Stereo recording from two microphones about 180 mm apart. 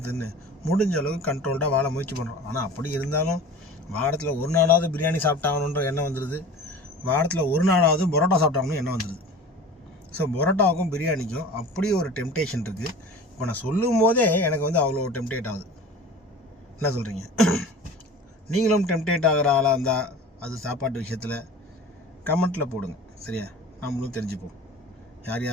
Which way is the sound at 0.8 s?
5° left (ahead or behind).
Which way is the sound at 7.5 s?
60° right (ahead or behind).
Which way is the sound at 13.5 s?
10° left (ahead or behind).